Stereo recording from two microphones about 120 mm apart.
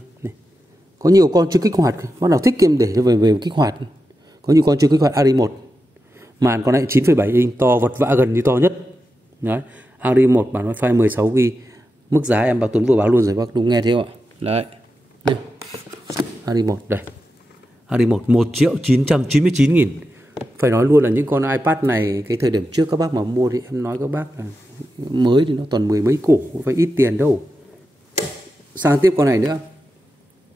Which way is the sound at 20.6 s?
20° right (ahead or behind).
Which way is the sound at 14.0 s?
55° right (ahead or behind).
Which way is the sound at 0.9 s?
30° right (ahead or behind).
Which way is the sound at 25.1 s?
40° right (ahead or behind).